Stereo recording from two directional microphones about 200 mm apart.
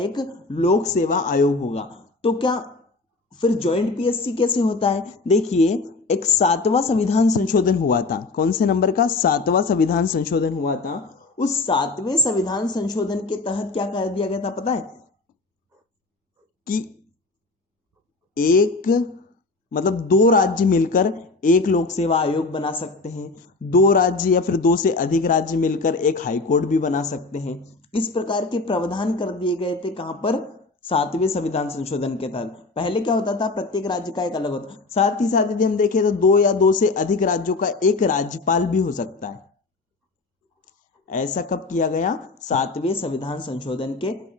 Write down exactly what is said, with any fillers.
एक लोक सेवा आयोग होगा। तो क्या फिर ज्वाइंट पीएससी कैसे होता है? देखिए, एक सातवां संविधान संशोधन हुआ था। कौन से नंबर का? सातवां संविधान संशोधन हुआ था। उस सातवें संविधान संशोधन के तहत क्या कर दिया गया था पता है? कि एक मतलब दो राज्य मिलकर एक लोक सेवा आयोग बना सकते हैं, दो राज्य या फिर दो से अधिक राज्य मिलकर एक हाईकोर्ट भी बना सकते हैं। इस प्रकार के प्रावधान कर दिए गए थे। कहां पर? सातवें संविधान संशोधन के तहत। पहले क्या होता था? प्रत्येक राज्य का एक अलग होता। साथ ही साथ यदि हम देखें तो दो या दो से अधिक राज्यों का एक राज्यपाल भी हो सकता है। ऐसा कब किया गया? सातवें संविधान संशोधन के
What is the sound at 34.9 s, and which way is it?
Speech, 35° left (ahead or behind).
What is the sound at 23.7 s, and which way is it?
Speech, 45° left (ahead or behind).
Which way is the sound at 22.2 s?
25° left (ahead or behind).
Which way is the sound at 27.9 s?
25° left (ahead or behind).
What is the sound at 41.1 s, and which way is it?
Speech, 40° left (ahead or behind).